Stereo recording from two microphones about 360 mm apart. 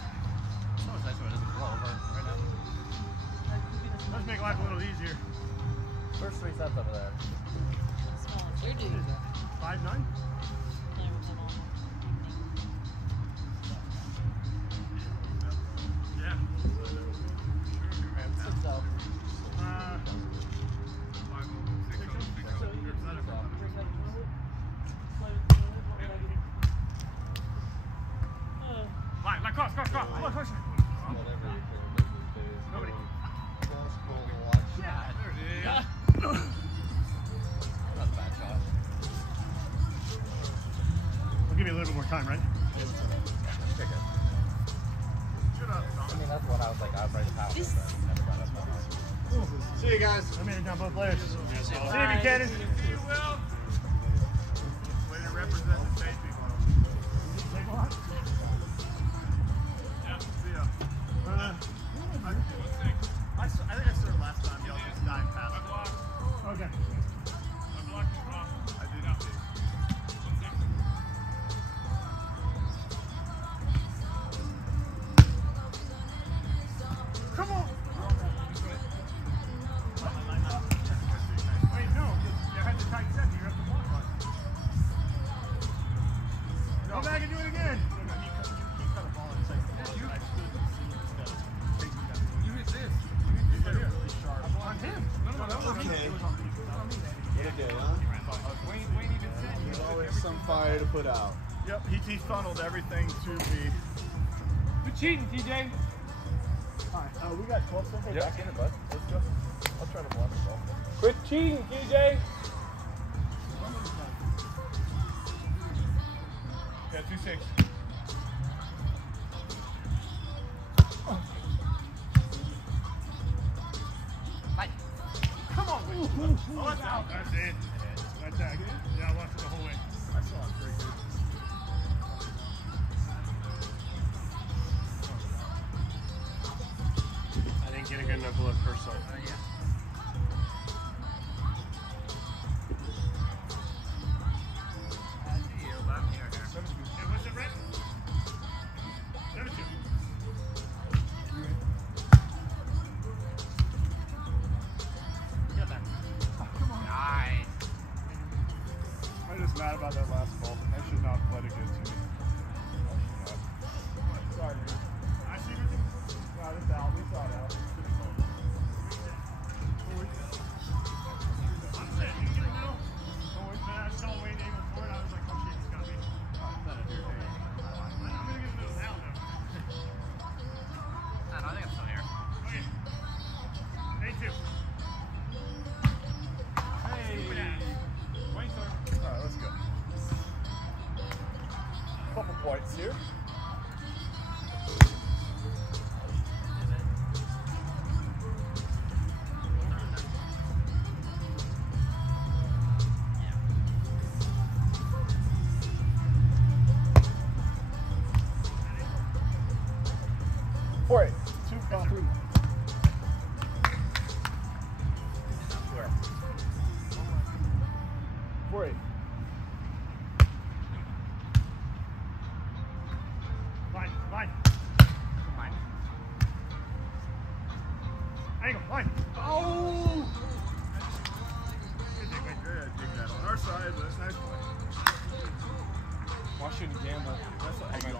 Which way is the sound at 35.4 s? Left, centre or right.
Centre.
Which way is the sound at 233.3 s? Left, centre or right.
Centre.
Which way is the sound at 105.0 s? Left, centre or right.
Centre.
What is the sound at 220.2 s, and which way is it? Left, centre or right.
Basketball bounce, centre.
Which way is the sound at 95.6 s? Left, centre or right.
Right.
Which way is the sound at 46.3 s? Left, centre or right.
Centre.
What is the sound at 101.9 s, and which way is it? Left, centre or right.
Speech, centre.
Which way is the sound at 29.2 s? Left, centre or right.
Centre.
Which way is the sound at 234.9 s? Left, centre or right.
Centre.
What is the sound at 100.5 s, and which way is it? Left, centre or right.
Speech, centre.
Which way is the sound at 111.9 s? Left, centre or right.
Centre.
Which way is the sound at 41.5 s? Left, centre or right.
Centre.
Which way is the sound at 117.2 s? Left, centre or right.
Right.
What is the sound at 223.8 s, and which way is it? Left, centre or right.
Basketball bounce, centre.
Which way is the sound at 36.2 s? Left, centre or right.
Centre.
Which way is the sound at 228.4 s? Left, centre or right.
Centre.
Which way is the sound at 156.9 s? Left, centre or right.
Centre.